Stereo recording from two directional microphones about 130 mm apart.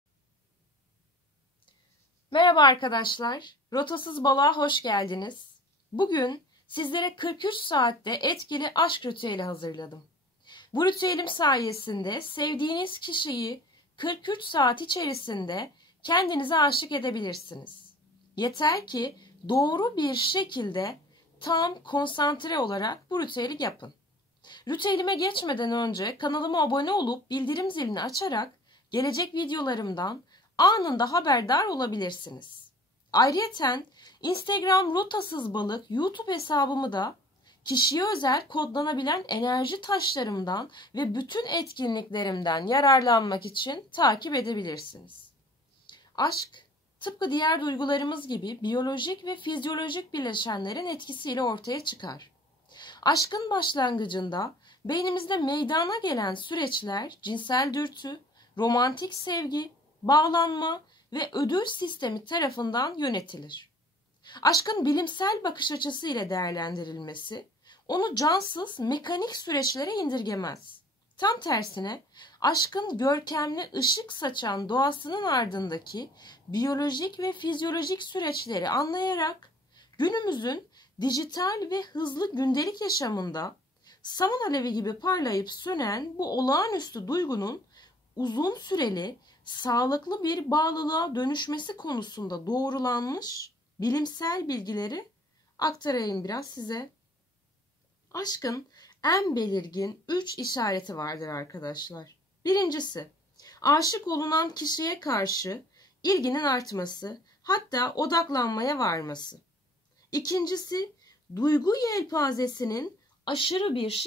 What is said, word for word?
Merhaba arkadaşlar, Rotasız Balığa hoş geldiniz. Bugün sizlere kırk üç saatte etkili aşk ritüeli hazırladım. Bu ritüelim sayesinde sevdiğiniz kişiyi kırk üç saat içerisinde kendinize aşık edebilirsiniz. Yeter ki doğru bir şekilde tam konsantre olarak bu ritüeli yapın. Ritüelime geçmeden önce kanalıma abone olup bildirim zilini açarak gelecek videolarımdan anında haberdar olabilirsiniz. Ayrıyeten Instagram Rotasız Balık YouTube hesabımı da kişiye özel kodlanabilen enerji taşlarımdan ve bütün etkinliklerimden yararlanmak için takip edebilirsiniz. Aşk, tıpkı diğer duygularımız gibi biyolojik ve fizyolojik bileşenlerin etkisiyle ortaya çıkar. Aşkın başlangıcında beynimizde meydana gelen süreçler cinsel dürtü, romantik sevgi, bağlanma ve ödül sistemi tarafından yönetilir. Aşkın bilimsel bakış açısı ile değerlendirilmesi onu cansız, mekanik süreçlere indirgemez. Tam tersine aşkın görkemli ışık saçan doğasının ardındaki biyolojik ve fizyolojik süreçleri anlayarak günümüzün dijital ve hızlı gündelik yaşamında saman alevi gibi parlayıp sönen bu olağanüstü duygunun uzun süreli, sağlıklı bir bağlılığa dönüşmesi konusunda doğrulanmış bilimsel bilgileri aktarayım biraz size. Aşkın en belirgin üç işareti vardır arkadaşlar. Birincisi, aşık olunan kişiye karşı ilginin artması, hatta odaklanmaya varması. İkincisi, duygu yelpazesinin aşırı bir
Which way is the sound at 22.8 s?
35° left (ahead or behind).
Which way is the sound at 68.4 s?
40° left (ahead or behind).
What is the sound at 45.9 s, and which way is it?
Speech, 35° left (ahead or behind).